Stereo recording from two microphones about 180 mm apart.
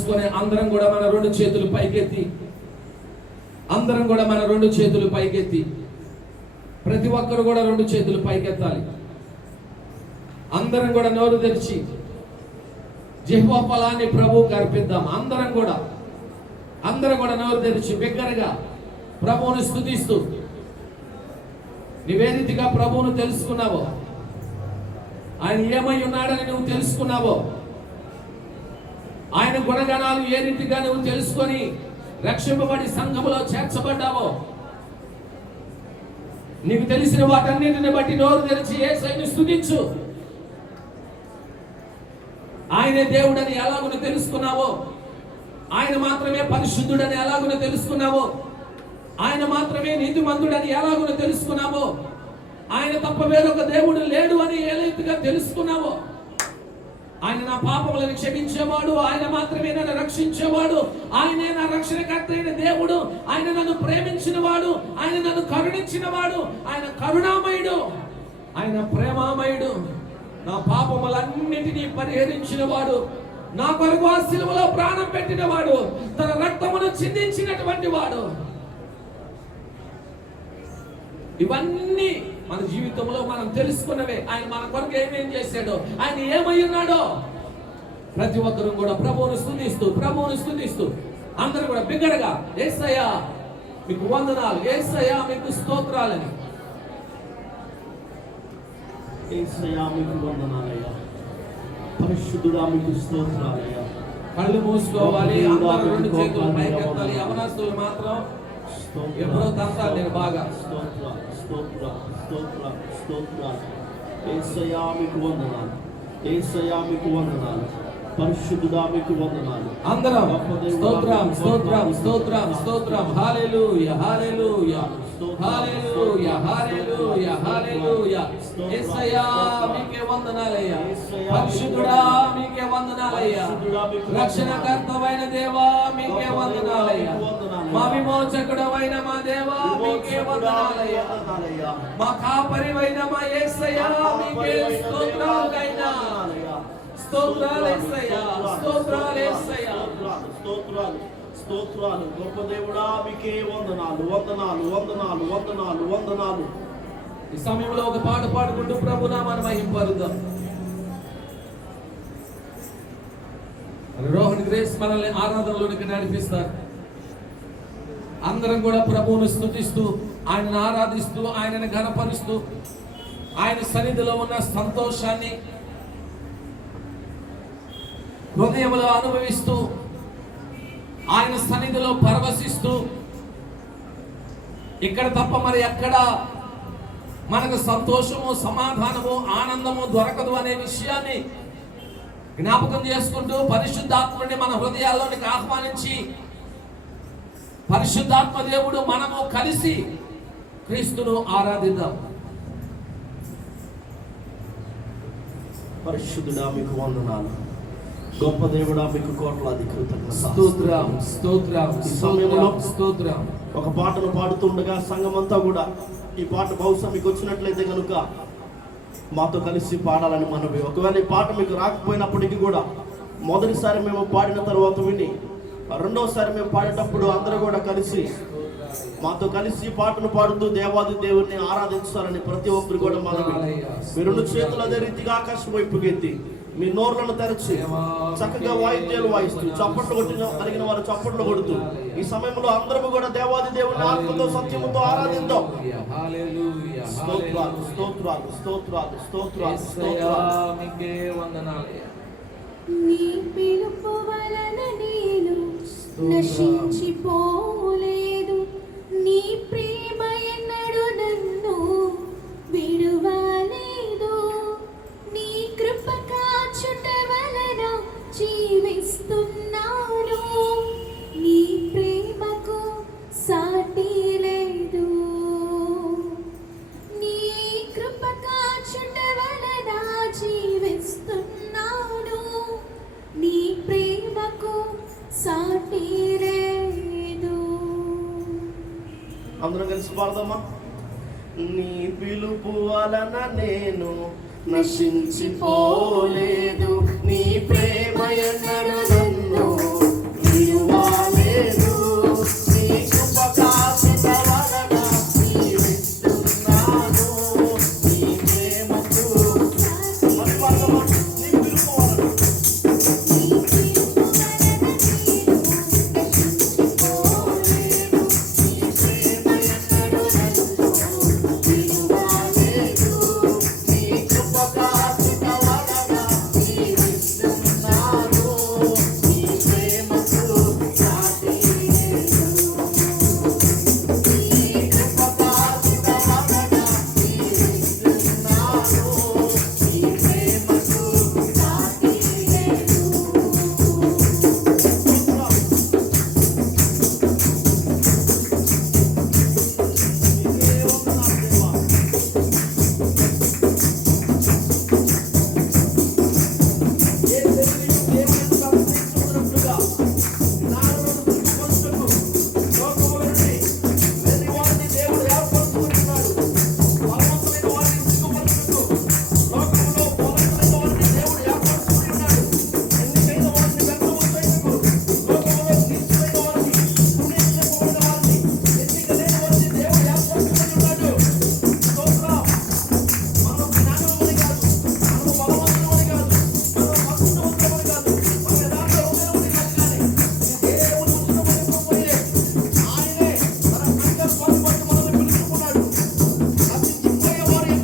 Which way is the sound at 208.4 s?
20° right (ahead or behind).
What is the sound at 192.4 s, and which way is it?
Speech, 20° right (ahead or behind).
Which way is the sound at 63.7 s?
Centre (ahead or behind).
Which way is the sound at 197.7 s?
20° right (ahead or behind).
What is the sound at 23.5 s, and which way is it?
Speech, centre (ahead or behind).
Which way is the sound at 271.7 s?
15° right (ahead or behind).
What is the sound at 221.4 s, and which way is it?
A man's voice, 20° right (ahead or behind).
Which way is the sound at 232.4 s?
20° right (ahead or behind).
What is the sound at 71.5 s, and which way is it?
A man's voice, centre (ahead or behind).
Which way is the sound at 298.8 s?
Centre (ahead or behind).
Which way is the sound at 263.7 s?
Centre (ahead or behind).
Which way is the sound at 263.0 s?
20° right (ahead or behind).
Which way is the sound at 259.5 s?
20° right (ahead or behind).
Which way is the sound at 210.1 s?
20° right (ahead or behind).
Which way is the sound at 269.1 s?
20° right (ahead or behind).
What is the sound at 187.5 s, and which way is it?
Speech, 20° right (ahead or behind).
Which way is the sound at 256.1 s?
20° right (ahead or behind).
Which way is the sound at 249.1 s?
20° right (ahead or behind).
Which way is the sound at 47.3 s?
Centre (ahead or behind).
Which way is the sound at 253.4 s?
20° right (ahead or behind).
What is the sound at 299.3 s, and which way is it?
Music, 20° right (ahead or behind).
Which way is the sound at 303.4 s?
20° right (ahead or behind).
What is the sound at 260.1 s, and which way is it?
Child singing, 20° right (ahead or behind).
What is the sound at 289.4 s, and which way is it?
A man's voice, 20° right (ahead or behind).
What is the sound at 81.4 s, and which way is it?
A man's voice, centre (ahead or behind).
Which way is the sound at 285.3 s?
20° right (ahead or behind).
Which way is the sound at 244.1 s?
20° right (ahead or behind).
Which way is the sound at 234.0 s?
20° right (ahead or behind).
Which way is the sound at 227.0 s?
20° right (ahead or behind).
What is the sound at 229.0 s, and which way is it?
A man's voice, 20° right (ahead or behind).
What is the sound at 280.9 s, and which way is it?
Female singing, 20° right (ahead or behind).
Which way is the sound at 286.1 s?
15° right (ahead or behind).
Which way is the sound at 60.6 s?
Centre (ahead or behind).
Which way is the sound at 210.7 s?
20° right (ahead or behind).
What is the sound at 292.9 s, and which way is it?
Music, 15° right (ahead or behind).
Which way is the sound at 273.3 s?
15° right (ahead or behind).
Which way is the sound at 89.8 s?
35° right (ahead or behind).